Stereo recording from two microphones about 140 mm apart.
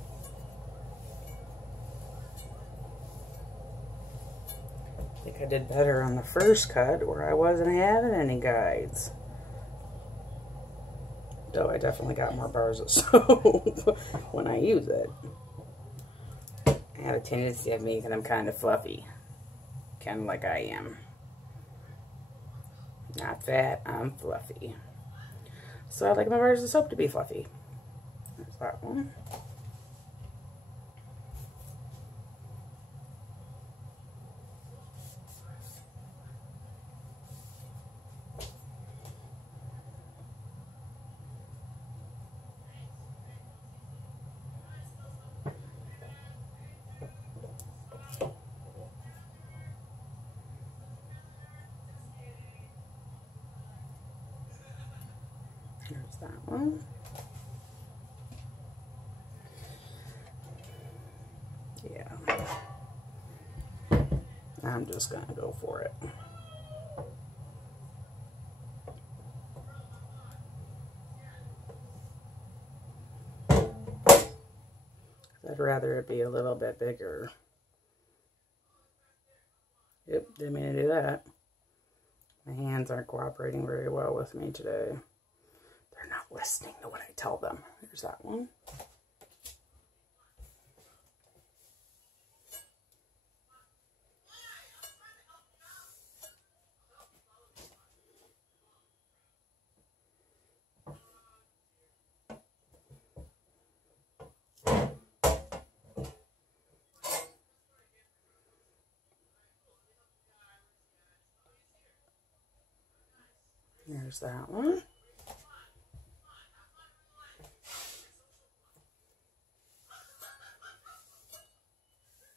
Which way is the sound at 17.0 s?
45° left (ahead or behind).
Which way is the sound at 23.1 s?
10° left (ahead or behind).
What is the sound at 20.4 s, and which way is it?
Speech, 15° left (ahead or behind).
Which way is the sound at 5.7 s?
35° left (ahead or behind).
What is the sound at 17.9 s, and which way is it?
Speech, 25° left (ahead or behind).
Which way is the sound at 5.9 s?
20° left (ahead or behind).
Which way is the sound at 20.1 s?
10° left (ahead or behind).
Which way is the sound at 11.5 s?
35° left (ahead or behind).